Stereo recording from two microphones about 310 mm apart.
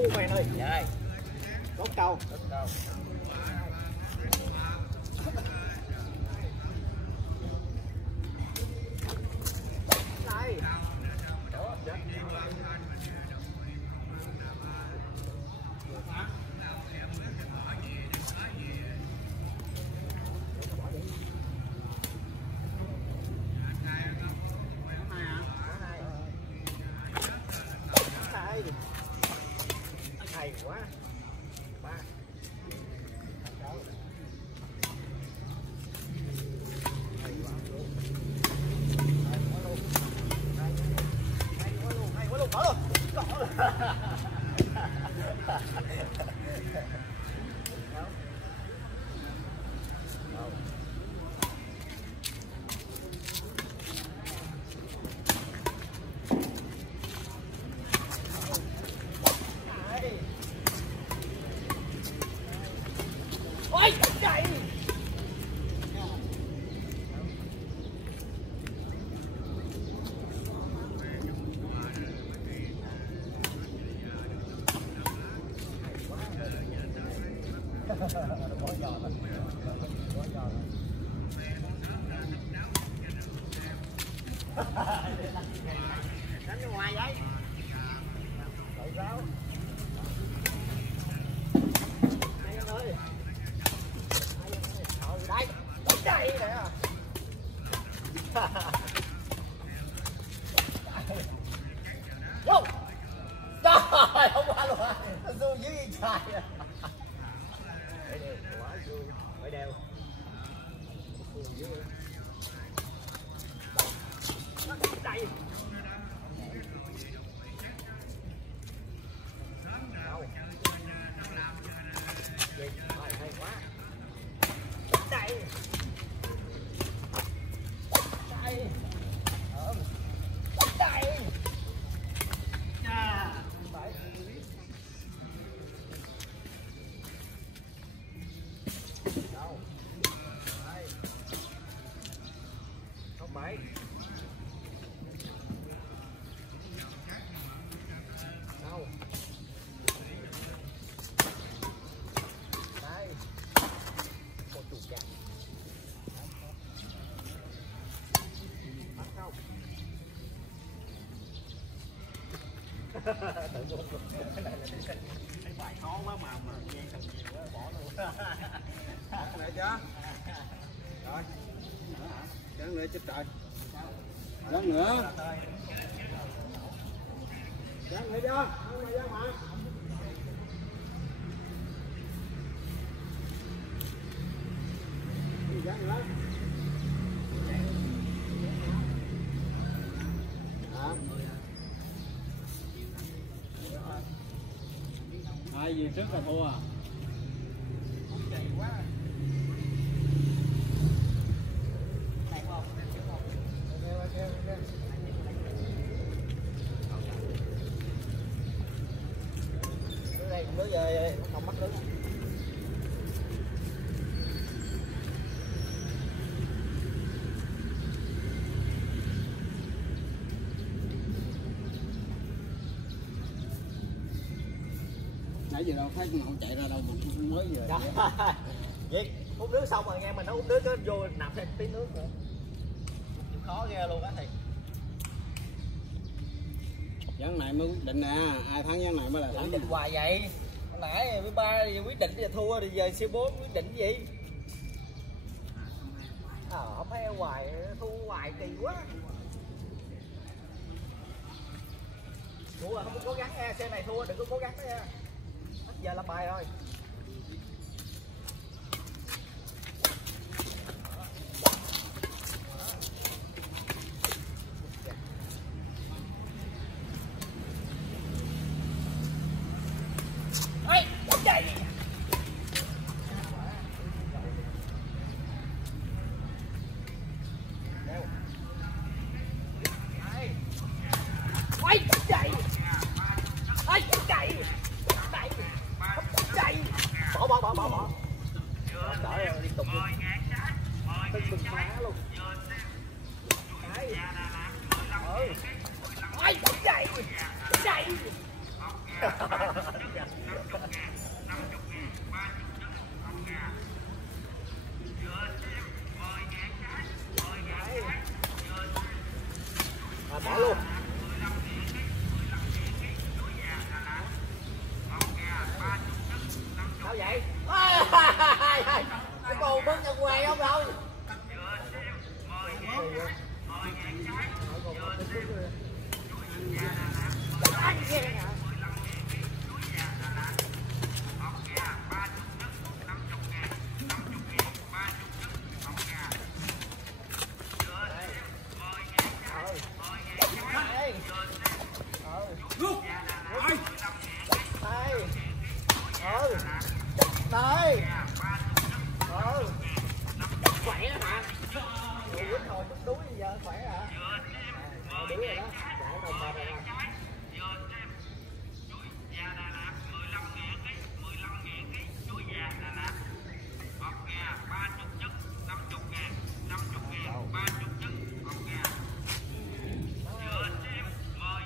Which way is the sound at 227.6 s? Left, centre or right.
Right.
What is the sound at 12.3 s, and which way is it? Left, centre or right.
Vehicle, left.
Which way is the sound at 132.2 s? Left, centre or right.
Centre.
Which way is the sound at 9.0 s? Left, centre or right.
Centre.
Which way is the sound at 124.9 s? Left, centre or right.
Centre.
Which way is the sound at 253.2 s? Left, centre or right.
Centre.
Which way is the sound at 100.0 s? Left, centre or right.
Centre.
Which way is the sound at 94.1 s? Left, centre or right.
Centre.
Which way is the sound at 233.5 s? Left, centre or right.
Centre.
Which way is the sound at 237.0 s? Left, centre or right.
Centre.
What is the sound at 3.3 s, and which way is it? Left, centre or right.
Speech, left.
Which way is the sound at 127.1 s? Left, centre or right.
Centre.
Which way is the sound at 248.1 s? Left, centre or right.
Centre.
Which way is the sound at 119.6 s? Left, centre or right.
Left.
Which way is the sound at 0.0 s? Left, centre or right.
Centre.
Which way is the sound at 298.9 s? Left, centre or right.
Centre.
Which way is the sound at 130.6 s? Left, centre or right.
Centre.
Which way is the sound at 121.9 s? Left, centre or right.
Centre.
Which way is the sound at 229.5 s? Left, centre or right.
Centre.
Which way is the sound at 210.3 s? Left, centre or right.
Centre.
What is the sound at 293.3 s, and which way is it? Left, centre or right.
Chop, centre.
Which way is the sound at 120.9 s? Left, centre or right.
Left.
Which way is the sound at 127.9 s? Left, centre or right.
Centre.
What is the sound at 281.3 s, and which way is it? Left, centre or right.
Clip-clop, centre.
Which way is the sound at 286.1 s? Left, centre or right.
Centre.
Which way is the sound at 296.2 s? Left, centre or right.
Centre.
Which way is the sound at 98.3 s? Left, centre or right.
Centre.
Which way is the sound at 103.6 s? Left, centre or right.
Centre.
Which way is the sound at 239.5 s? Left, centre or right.
Centre.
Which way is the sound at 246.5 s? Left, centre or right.
Centre.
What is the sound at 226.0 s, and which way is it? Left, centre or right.
Speech, centre.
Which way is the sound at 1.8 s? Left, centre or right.
Right.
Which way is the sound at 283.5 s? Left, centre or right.
Centre.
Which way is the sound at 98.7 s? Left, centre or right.
Centre.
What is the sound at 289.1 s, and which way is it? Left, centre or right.
Vehicle, centre.